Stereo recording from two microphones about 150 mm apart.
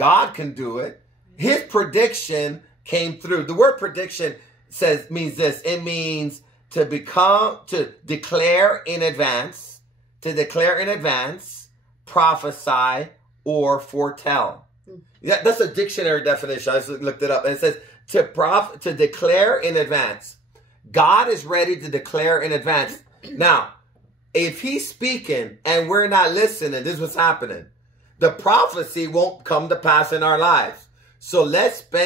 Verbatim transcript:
God can do it. His prediction came through. The word prediction says means this. It means to become, to declare in advance, to declare in advance, prophesy, or foretell. Yeah, that's a dictionary definition. I just looked it up. And it says to prof to declare in advance. God is ready to declare in advance. Now, if he's speaking and we're not listening, this is what's happening. The prophecy won't come to pass in our lives. So let's spend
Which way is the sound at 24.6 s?
20° left (ahead or behind).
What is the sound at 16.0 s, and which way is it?
Speech, 15° left (ahead or behind).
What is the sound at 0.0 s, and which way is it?
Speech, 15° left (ahead or behind).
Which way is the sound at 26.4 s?
20° left (ahead or behind).